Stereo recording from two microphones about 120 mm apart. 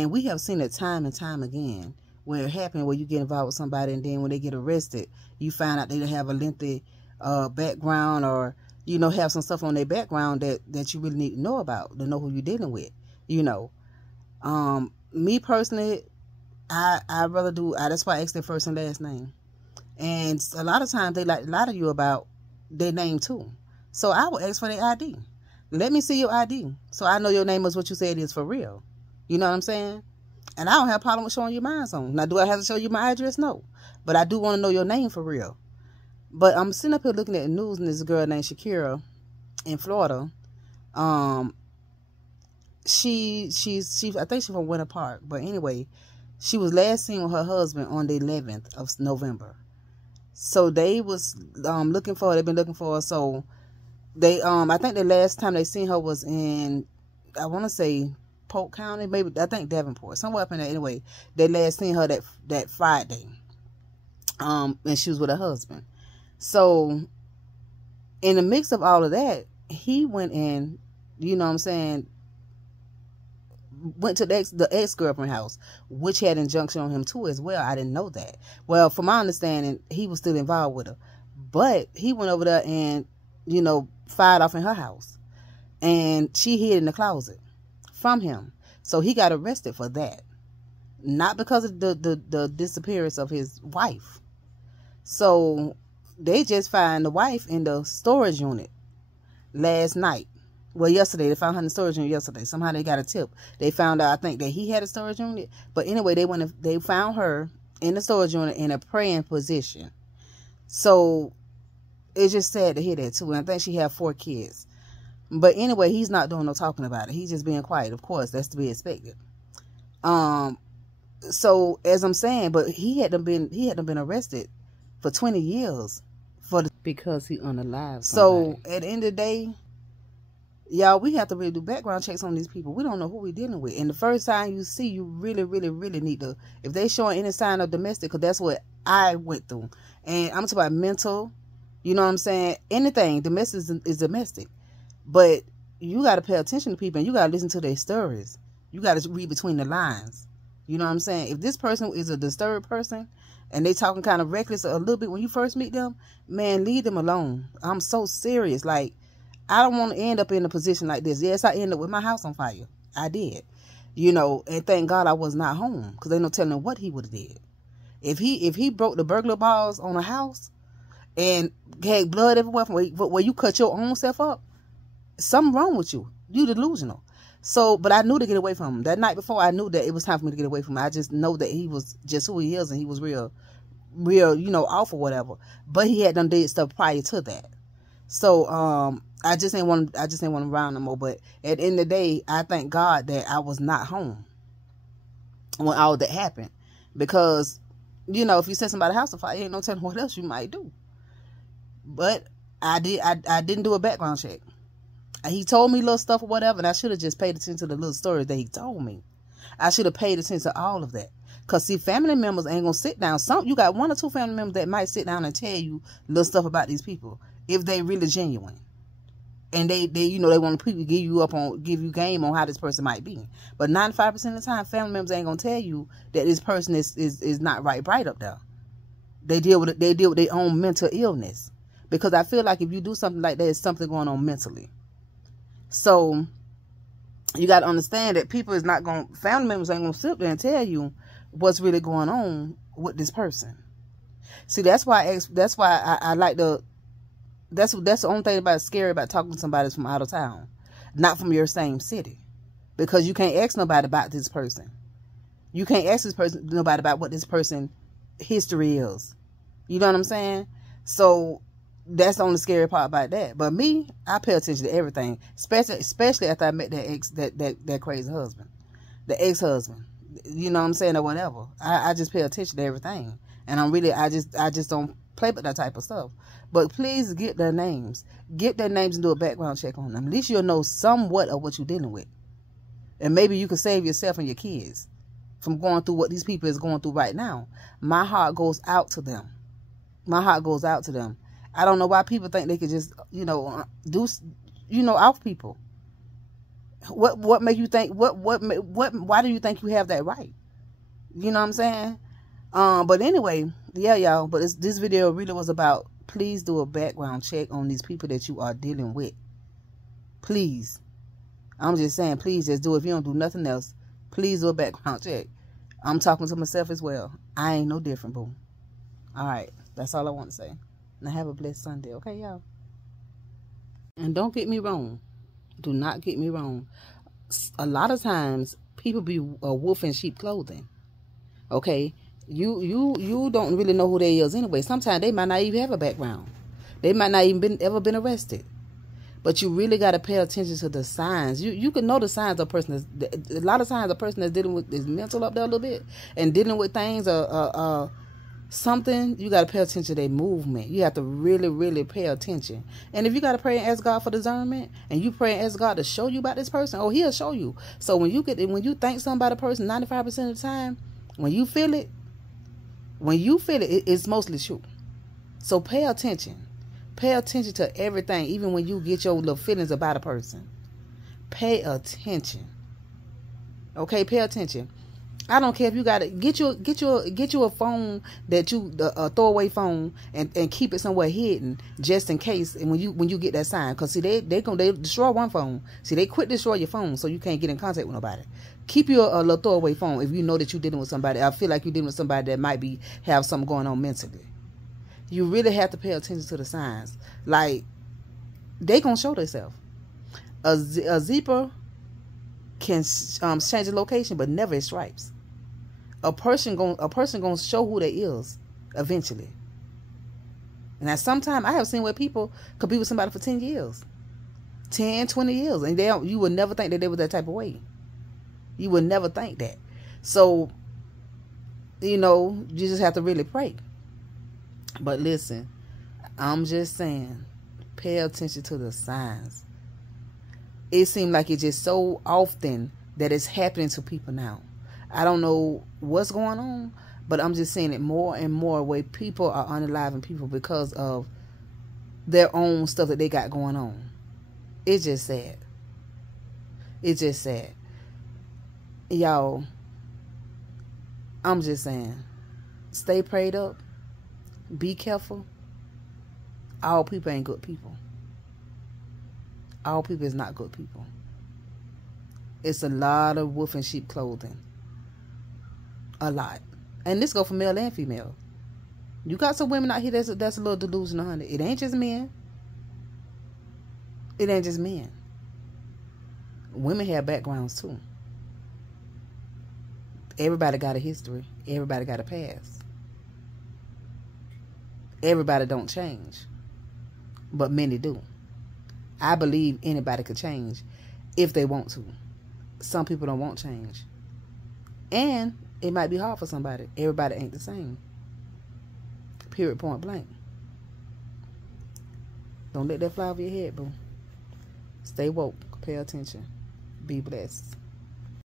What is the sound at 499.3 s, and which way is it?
Speech, 5° right (ahead or behind).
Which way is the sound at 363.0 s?
Centre (ahead or behind).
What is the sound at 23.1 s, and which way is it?
A woman's voice, 5° right (ahead or behind).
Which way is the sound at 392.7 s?
5° right (ahead or behind).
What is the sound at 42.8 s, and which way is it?
Speech, 5° right (ahead or behind).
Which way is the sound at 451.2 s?
10° right (ahead or behind).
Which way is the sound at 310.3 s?
10° right (ahead or behind).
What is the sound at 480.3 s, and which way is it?
Speech, 5° right (ahead or behind).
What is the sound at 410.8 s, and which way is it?
A woman's voice, centre (ahead or behind).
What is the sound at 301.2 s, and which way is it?
Speech, 10° right (ahead or behind).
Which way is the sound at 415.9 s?
5° right (ahead or behind).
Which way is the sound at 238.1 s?
Centre (ahead or behind).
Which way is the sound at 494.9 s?
10° right (ahead or behind).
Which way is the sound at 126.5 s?
10° right (ahead or behind).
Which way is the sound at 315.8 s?
10° right (ahead or behind).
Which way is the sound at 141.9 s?
5° right (ahead or behind).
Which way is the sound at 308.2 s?
10° right (ahead or behind).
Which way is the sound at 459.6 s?
5° right (ahead or behind).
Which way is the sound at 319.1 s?
15° right (ahead or behind).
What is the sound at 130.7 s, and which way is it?
Speech, 5° right (ahead or behind).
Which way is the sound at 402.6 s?
5° right (ahead or behind).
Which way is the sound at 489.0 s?
5° right (ahead or behind).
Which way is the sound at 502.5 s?
10° right (ahead or behind).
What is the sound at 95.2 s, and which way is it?
Speech, 5° right (ahead or behind).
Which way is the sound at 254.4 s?
Centre (ahead or behind).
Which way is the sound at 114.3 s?
20° left (ahead or behind).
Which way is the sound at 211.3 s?
5° right (ahead or behind).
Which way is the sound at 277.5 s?
15° right (ahead or behind).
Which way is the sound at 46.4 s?
5° right (ahead or behind).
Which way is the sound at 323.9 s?
10° left (ahead or behind).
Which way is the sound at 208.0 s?
5° right (ahead or behind).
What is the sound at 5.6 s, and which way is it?
Speech, 5° right (ahead or behind).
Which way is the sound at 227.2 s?
10° right (ahead or behind).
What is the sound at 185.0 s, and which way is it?
Speech, 5° right (ahead or behind).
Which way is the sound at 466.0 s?
10° right (ahead or behind).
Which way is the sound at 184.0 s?
5° right (ahead or behind).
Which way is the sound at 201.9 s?
5° right (ahead or behind).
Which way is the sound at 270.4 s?
10° right (ahead or behind).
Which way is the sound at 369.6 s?
Centre (ahead or behind).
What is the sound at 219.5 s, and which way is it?
Speech, 10° right (ahead or behind).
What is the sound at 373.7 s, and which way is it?
Speech, centre (ahead or behind).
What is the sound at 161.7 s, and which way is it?
Speech, 10° right (ahead or behind).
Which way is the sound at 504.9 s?
5° right (ahead or behind).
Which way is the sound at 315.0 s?
15° left (ahead or behind).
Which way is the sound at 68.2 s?
5° right (ahead or behind).